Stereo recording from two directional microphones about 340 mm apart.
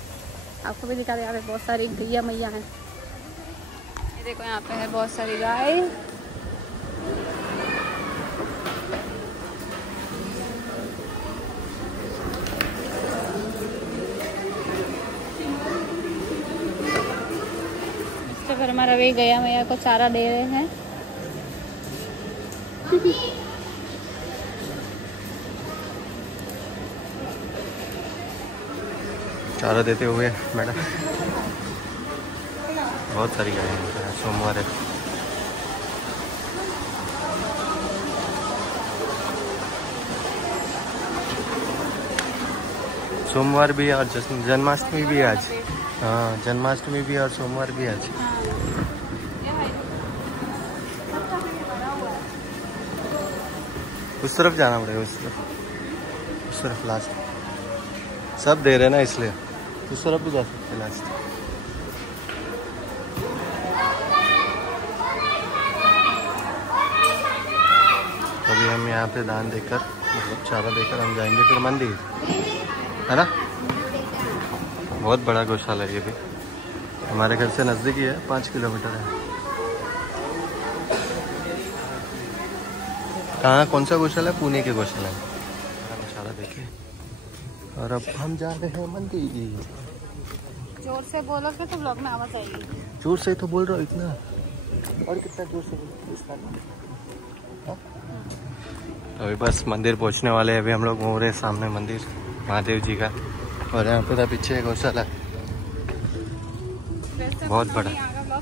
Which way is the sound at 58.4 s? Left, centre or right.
Centre.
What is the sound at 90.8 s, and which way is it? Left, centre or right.
Speech, right.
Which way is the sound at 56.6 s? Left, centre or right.
Centre.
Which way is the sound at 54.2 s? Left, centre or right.
Centre.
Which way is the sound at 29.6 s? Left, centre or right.
Centre.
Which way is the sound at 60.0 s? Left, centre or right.
Centre.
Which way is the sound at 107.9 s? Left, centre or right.
Right.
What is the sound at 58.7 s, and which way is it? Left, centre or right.
Speech, centre.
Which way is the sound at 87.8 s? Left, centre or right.
Centre.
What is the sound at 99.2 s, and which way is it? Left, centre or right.
Speech, centre.